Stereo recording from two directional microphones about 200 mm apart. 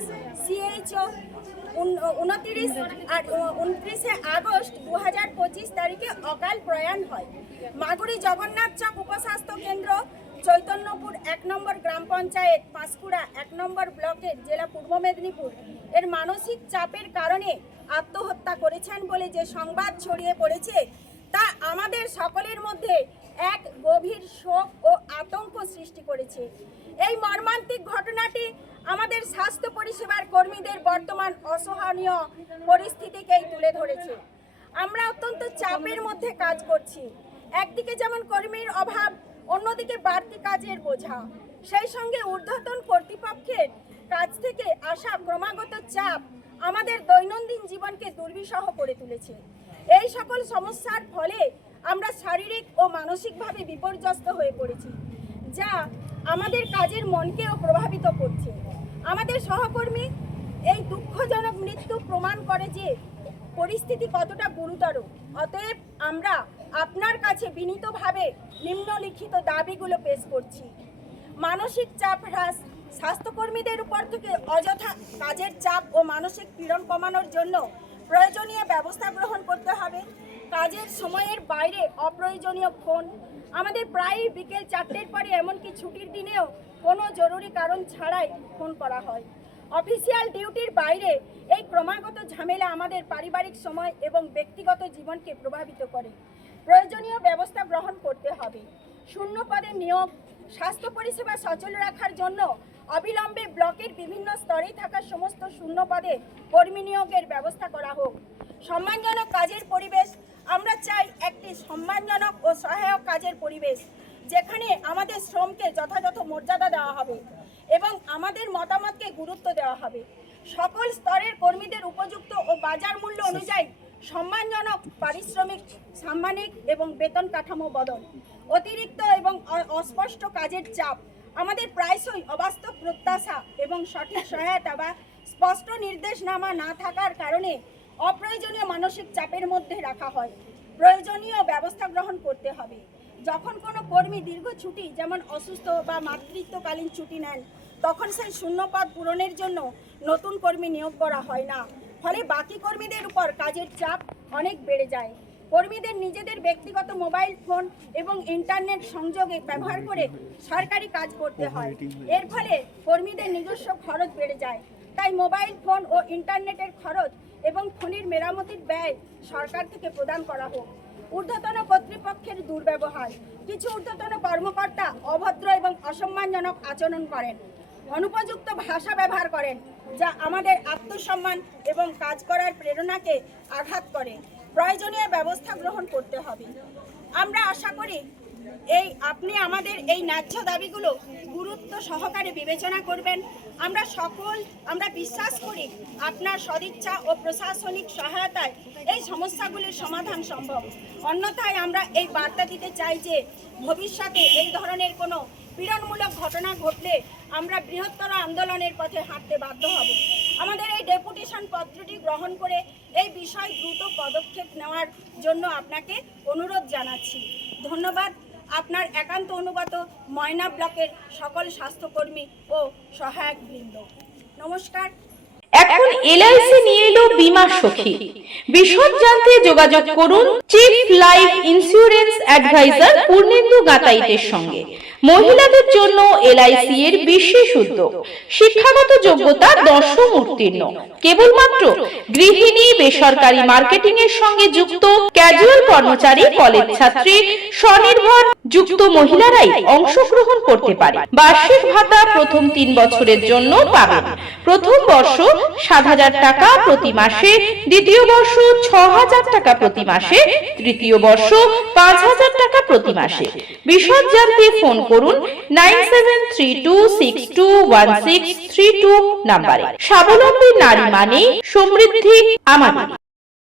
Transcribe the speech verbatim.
CHO উনত্রিশ আর উনত্রিশে August দু হাজার পঁচিশ তারিখে অকাল প্রয়াণ হয়। মাগুরি জগন্নাথ চক উপস্বাস্থ্য কেন্দ্র, চৈতন্যপুর এক নম্বর গ্রাম পঞ্চায়েত, পাঁশকুড়া এক নম্বর ব্লকের, জেলা পূর্ব মেদিনীপুর এর মানসিক চাপের কারণে আত্মহত্যা করেছেন বলে যে সংবাদ ছড়িয়ে পড়েছে, তা আমাদের সকলের মধ্যে এক গভীর শোক ও আতঙ্ক সৃষ্টি করেছে। এই মর্মান্তিক ঘটনাটি আমাদের স্বাস্থ্য পরিষেবার কর্মীদের বর্তমান অসহনীয় পরিস্থিতিকেই তুলে ধরেছে। আমরা অত্যন্ত চাপের মধ্যে কাজ করছি, একদিকে যেমন কর্মীর অভাব, অন্যদিকে বাড়তি কাজের বোঝা, সেই সঙ্গে ঊর্ধ্বতন কর্তৃপক্ষের কাছ থেকে আসা ক্রমাগত চাপ আমাদের দৈনন্দিন জীবনকে দুর্বিষহ করে তুলেছে। এই সকল সমস্যার ফলে আমরা শারীরিক ও মানসিকভাবে বিপর্যস্ত হয়ে পড়েছি, যা আমাদের কাজের মনকেও প্রভাবিত করছে। আমাদের সহকর্মী এই দুঃখজনক মৃত্যু প্রমাণ করে যে পরিস্থিতি কতটা গুরুতর। অতএব আমরা আপনার কাছে বিনীতভাবে নিম্নলিখিত দাবিগুলো পেশ করছি। মানসিক চাপ হ্রাস, স্বাস্থ্যকর্মীদের উপর থেকে অযথা কাজের চাপ ও মানসিক পীড়ন কমানোর জন্য প্রয়োজনীয় ব্যবস্থা গ্রহণ করতে হবে। কাজের সময়ের বাইরে অপ্রয়োজনীয় ফোন, আমাদের প্রায় বিকেল চারটের পরে এমনকি ছুটির দিনেও কোনো জরুরি কারণ ছাড়াই ফোন করা হয়। অফিসিয়াল ডিউটির বাইরে এই ক্রমাগত ঝামেলা আমাদের পারিবারিক সময় এবং ব্যক্তিগত জীবনকে প্রভাবিত করে। প্রয়োজনীয় ব্যবস্থা গ্রহণ করতে হবে। শূন্য পদে নিয়োগ, স্বাস্থ্য পরিষেবা সচল রাখার জন্য অবিলম্বে ব্লকের বিভিন্ন স্তরে থাকা সমস্ত শূন্য পদে কর্মী নিয়োগের ব্যবস্থা করা হোক। সম্মানজনক কাজের পরিবেশ, আমরা চাই একটি সম্মানজনক ও সহায়ক কাজের পরিবেশ, যেখানে আমাদের শ্রমকে যথাযথ মর্যাদা দেওয়া হবে এবং আমাদের মতামতকে গুরুত্ব দেওয়া হবে। সকল স্তরের কর্মীদের উপযুক্ত ও বাজার মূল্য অনুযায়ী সম্মানজনক পারিশ্রমিক, সাম্মানিক এবং বেতন কাঠামো বদল। অতিরিক্ত এবং অস্পষ্ট কাজের চাপ, আমাদের প্রায়শই অবাস্তব প্রত্যাশা এবং সঠিক সহায়তা বা স্পষ্ট নির্দেশনামা না থাকার কারণে অপ্রয়োজনীয় মানসিক চাপের মধ্যে রাখা হয়। প্রয়োজনীয় ব্যবস্থা গ্রহণ করতে হবে। যখন কোনো কর্মী দীর্ঘ ছুটি যেমন অসুস্থ বা মাতৃত্বকালীন ছুটি নেন, তখন সেই শূন্যপদ পূরণের জন্য নতুন কর্মী নিয়োগ করা হয় না, ফলে বাকি কর্মীদের উপর কাজের চাপ অনেক বেড়ে যায়। কর্মীদের নিজেদের ব্যক্তিগত মোবাইল ফোন এবং ইন্টারনেট সংযোগে ব্যবহার করে সরকারি কাজ করতে হয়। এর ফলে কর্মীদের নিজস্ব খরচ বেড়ে যায়। তাই মোবাইল ফোন ও ইন্টারনেটের খরচ এবং ফোনের মেরামতির ব্যয় সরকার থেকে প্রদান করা হোক। ঊর্ধ্বতন কর্তৃপক্ষের দুর্ব্যবহার, কিছু ঊর্ধ্বতন কর্মকর্তা অভদ্র এবং অসম্মানজনক আচরণ করেন, অনুপযুক্ত ভাষা ব্যবহার করেন, যা আমাদের আত্মসম্মান এবং কাজ করার প্রেরণাকে আঘাত করে। প্রয়োজনীয় ব্যবস্থা গ্রহণ করতে হবে। আমরা আশা করি এই আপনি আমাদের এই ন্যায্য দাবিগুলো গুরুত্ব সহকারে বিবেচনা করবেন। আমরা সকল আমরা বিশ্বাস করি আপনার সদিচ্ছা ও প্রশাসনিক সহায়তায় এই সমস্যাগুলির সমাধান সম্ভব। অন্যথায় আমরা এই বার্তা দিতে চাই যে ভবিষ্যতে এই ধরনের কোনো পীড়নমূলক ঘটনা ঘটলে আমরা বৃহত্তর আন্দোলনের পথে হাঁটতে বাধ্য হব। আমাদের এই ডেপুটেশন পত্রটি গ্রহণ করে এই বিষয়ে দ্রুত পদক্ষেপ নেওয়ার জন্য আপনাকে অনুরোধ জানাচ্ছি। ধন্যবাদ। আপনার একান্ত অনুগত ময়না ব্লকের সকল স্বাস্থ্যকর্মী ও সহায়ক বৃন্দ। নমস্কার। এখন এলআইসি নিয়ে এলো বীমা সখী। বিশদ জানতে যোগাযোগ করুন chief life insurance adviser Purnendu গাতাইতের সঙ্গে। মহিলাদের জন্য এলআইসি এর বিশেষ উদ্যোগ। শিক্ষাগত যোগ্যতা দশম উত্তীর্ণ, কেবলমাত্র গৃহিণী, বেসরকারি মার্কেটিং এর সঙ্গে যুক্ত, ক্যাজুয়াল কর্মচারী, কলেজ ছাত্রী, স্বনির্ভর যুক্ত মহিলারাই অংশগ্রহণ করতে পারে। বার্ষিক ভাতা প্রথম তিন বছরের জন্য পাবেন। প্রথম বর্ষ সাত হাজার টাকা প্রতি মাসে, দ্বিতীয় বর্ষ ছ হাজার টাকা প্রতি মাসে, তৃতীয় বর্ষ পাঁচ হাজার টাকা প্রতি মাসে। বিশদ জানতে ফোন করুন nine seven three two six two one six three two নাম্বারে। স্বাবলম্বী নারী মানে সমৃদ্ধি আমাদের।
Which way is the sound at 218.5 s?
5° left (ahead or behind).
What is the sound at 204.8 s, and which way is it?
Speech, centre (ahead or behind).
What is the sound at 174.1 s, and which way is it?
Speech, centre (ahead or behind).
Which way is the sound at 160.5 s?
Centre (ahead or behind).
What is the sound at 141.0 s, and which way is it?
A woman's voice, 5° left (ahead or behind).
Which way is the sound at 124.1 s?
5° left (ahead or behind).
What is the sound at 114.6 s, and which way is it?
A woman's voice, 10° right (ahead or behind).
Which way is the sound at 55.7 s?
Centre (ahead or behind).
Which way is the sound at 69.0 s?
Centre (ahead or behind).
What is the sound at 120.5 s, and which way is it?
A woman's voice, 5° left (ahead or behind).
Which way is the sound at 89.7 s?
5° right (ahead or behind).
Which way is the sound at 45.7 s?
5° right (ahead or behind).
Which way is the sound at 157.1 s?
Centre (ahead or behind).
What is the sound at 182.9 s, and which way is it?
A woman's voice, 10° right (ahead or behind).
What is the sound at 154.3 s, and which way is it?
A woman's voice, centre (ahead or behind).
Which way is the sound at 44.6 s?
5° right (ahead or behind).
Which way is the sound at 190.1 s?
Centre (ahead or behind).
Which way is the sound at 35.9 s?
Centre (ahead or behind).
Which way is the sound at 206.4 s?
5° left (ahead or behind).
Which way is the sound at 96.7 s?
5° right (ahead or behind).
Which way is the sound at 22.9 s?
5° right (ahead or behind).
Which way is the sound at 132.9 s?
10° left (ahead or behind).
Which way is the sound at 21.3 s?
10° right (ahead or behind).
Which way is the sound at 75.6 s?
10° right (ahead or behind).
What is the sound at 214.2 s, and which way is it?
A woman's voice, 5° left (ahead or behind).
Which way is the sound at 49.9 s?
Centre (ahead or behind).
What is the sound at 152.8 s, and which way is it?
Speech, 30° right (ahead or behind).